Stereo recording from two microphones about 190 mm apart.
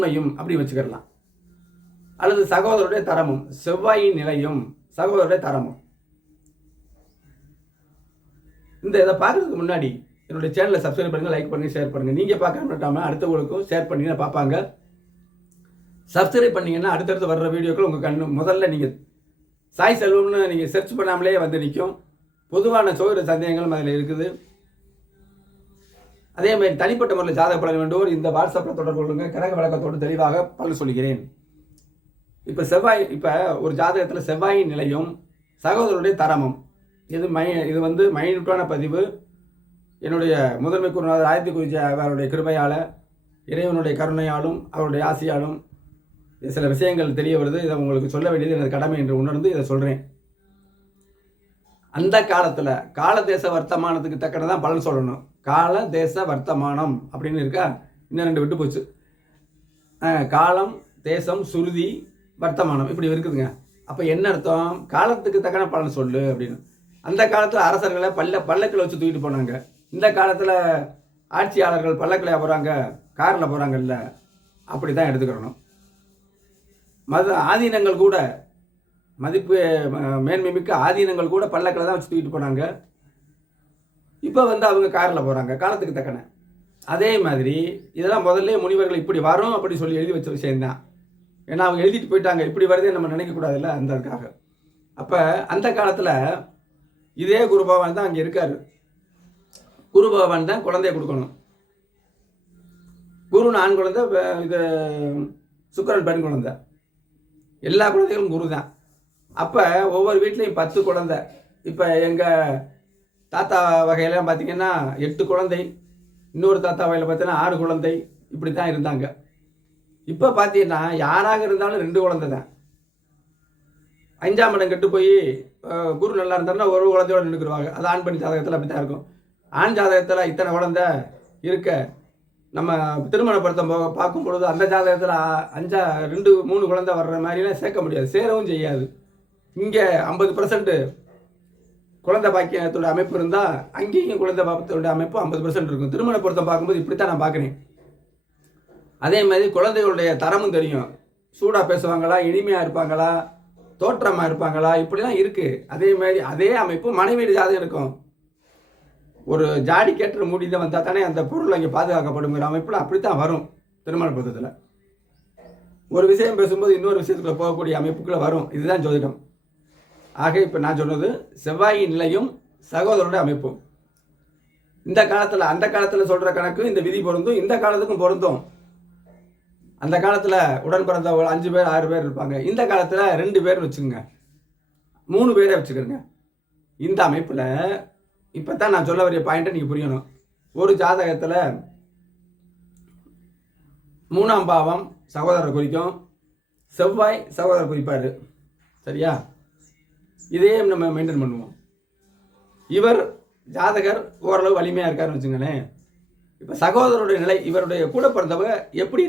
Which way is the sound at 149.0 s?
5° right (ahead or behind).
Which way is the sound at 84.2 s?
5° right (ahead or behind).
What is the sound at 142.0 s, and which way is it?
Speech, 5° right (ahead or behind).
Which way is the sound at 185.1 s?
10° right (ahead or behind).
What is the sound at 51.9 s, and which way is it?
Speech, 5° right (ahead or behind).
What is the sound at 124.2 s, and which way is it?
Speech, 5° right (ahead or behind).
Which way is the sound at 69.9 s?
10° right (ahead or behind).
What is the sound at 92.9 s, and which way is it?
Speech, 5° right (ahead or behind).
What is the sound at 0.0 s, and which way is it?
Speech, 5° right (ahead or behind).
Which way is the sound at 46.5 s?
10° right (ahead or behind).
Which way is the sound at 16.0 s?
Centre (ahead or behind).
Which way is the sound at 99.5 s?
5° right (ahead or behind).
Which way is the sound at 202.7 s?
Centre (ahead or behind).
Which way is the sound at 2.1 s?
10° right (ahead or behind).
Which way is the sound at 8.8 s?
5° right (ahead or behind).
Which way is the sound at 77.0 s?
10° right (ahead or behind).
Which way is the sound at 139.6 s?
Centre (ahead or behind).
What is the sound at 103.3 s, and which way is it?
Speech, centre (ahead or behind).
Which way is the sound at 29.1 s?
10° right (ahead or behind).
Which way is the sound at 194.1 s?
Centre (ahead or behind).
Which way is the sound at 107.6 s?
Centre (ahead or behind).